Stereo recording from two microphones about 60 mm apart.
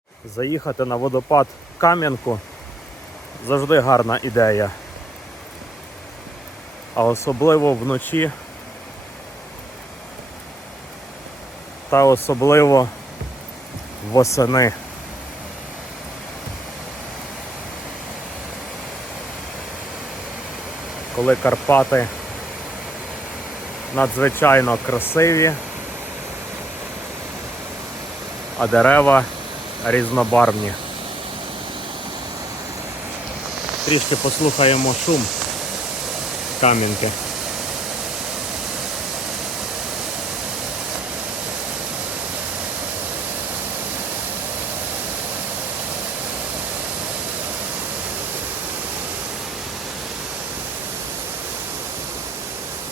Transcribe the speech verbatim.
Заїхати на водопад Кам'янку завжди гарна ідея. А особливо вночі та особливо восени. Коли Карпати надзвичайно красиві, а дерева різнобарвні. Трішки послухаємо шум Кам'янки.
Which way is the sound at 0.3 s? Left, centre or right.
Left.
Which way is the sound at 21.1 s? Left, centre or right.
Left.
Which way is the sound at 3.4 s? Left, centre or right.
Left.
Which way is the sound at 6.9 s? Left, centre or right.
Left.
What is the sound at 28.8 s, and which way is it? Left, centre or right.
Speech, left.